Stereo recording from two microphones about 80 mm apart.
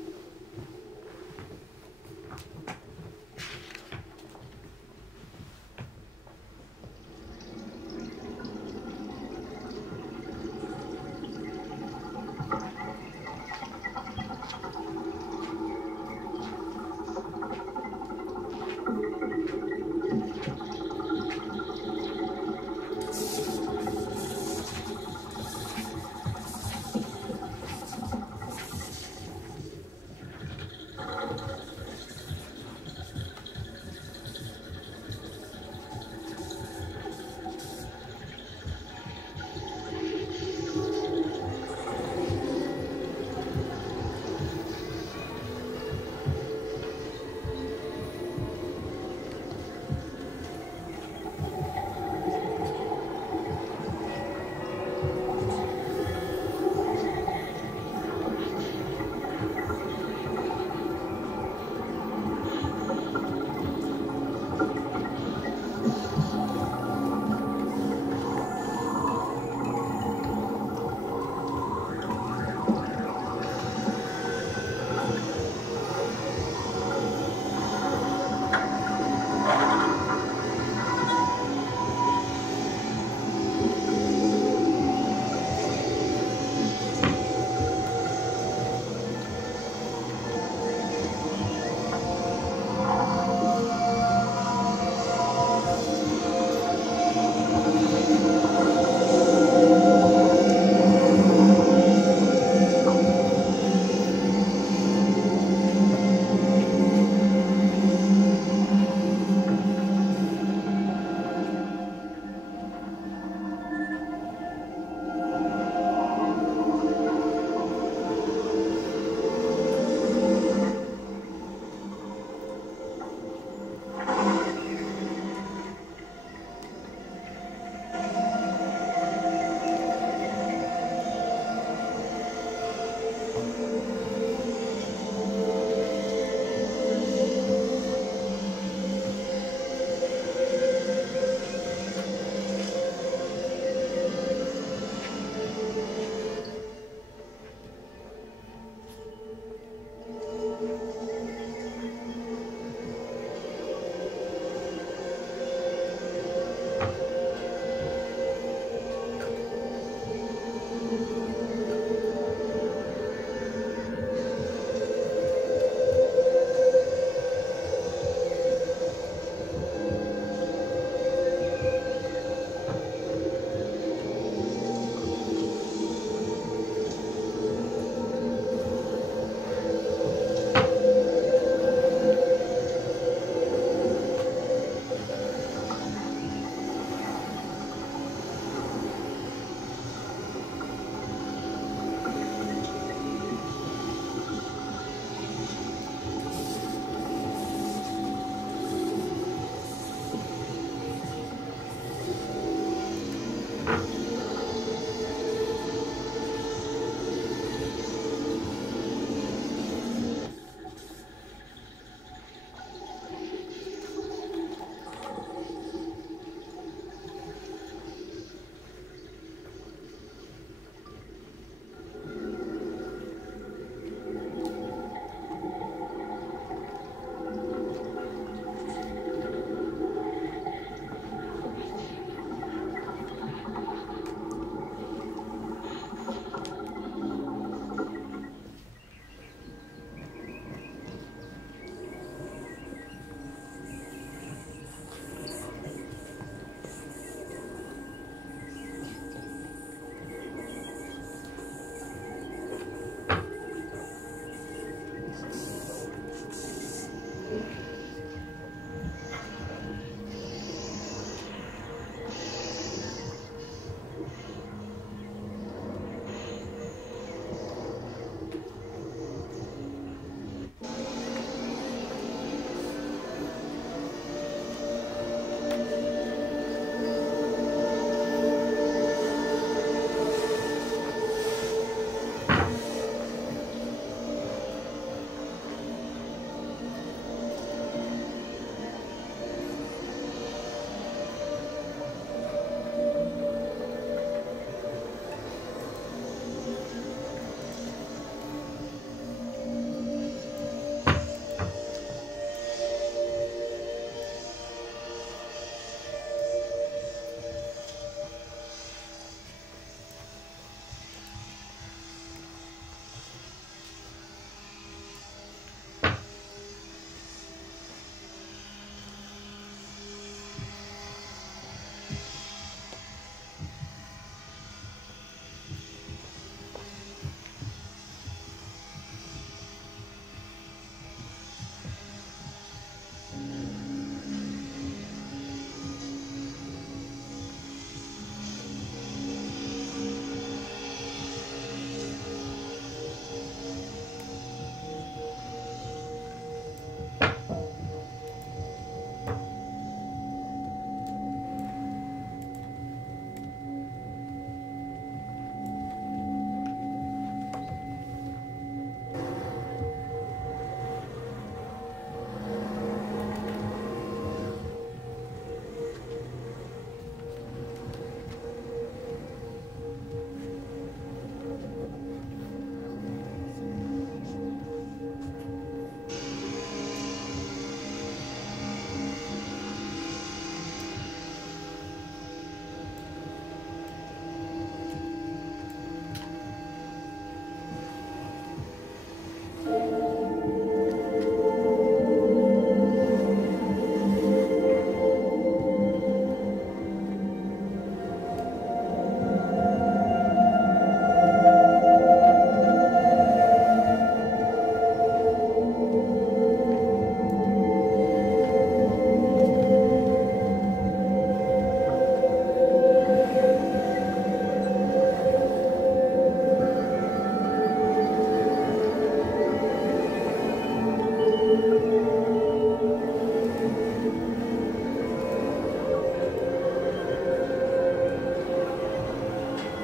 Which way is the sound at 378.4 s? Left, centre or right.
Left.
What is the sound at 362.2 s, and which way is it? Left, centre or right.
Microwave oven, left.